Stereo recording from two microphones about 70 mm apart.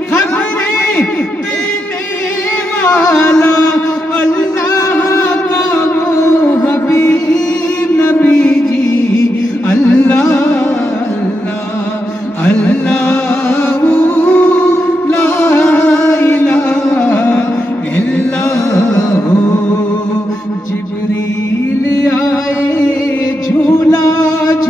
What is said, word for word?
खबरें देने वाला अल्लाह का वो हबीब नबी जी। अल्लाह अल्लाह अल्लाह ला इलाहा इल्लल्लाह। जिब्रील आए झूला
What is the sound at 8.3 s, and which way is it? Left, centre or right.
Mantra, centre.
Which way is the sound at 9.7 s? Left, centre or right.
Left.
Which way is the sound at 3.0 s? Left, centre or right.
Centre.